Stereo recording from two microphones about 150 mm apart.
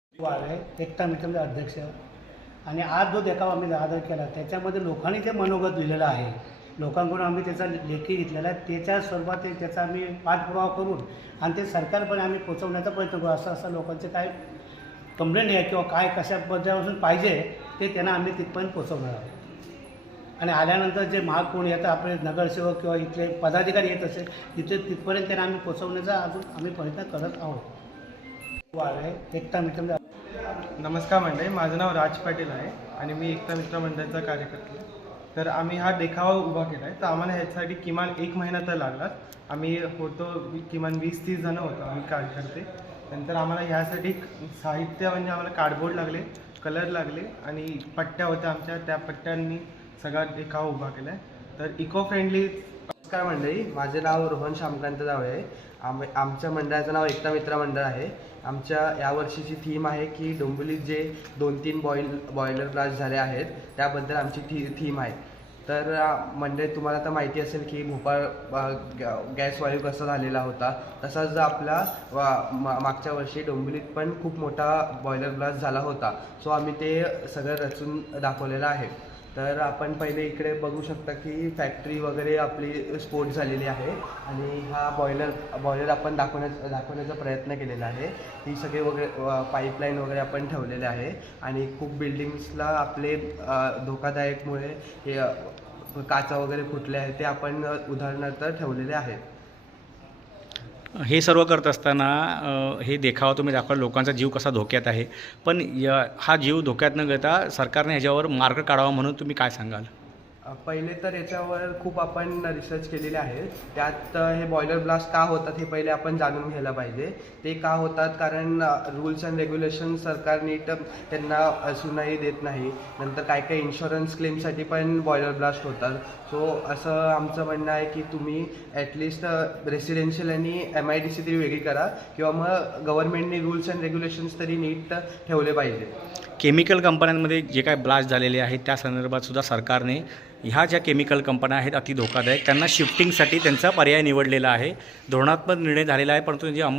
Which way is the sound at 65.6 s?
10° left (ahead or behind).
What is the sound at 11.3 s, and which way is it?
A man's voice, 25° left (ahead or behind).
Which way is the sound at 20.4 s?
30° left (ahead or behind).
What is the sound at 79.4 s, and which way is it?
A man's voice, 15° left (ahead or behind).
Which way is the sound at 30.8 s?
10° left (ahead or behind).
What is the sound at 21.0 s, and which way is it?
A man's voice, 25° left (ahead or behind).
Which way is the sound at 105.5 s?
Centre (ahead or behind).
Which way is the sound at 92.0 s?
10° left (ahead or behind).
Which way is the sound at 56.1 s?
5° left (ahead or behind).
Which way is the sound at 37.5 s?
10° left (ahead or behind).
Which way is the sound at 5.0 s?
25° left (ahead or behind).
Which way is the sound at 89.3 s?
10° left (ahead or behind).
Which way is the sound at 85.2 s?
10° left (ahead or behind).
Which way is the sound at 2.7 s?
30° left (ahead or behind).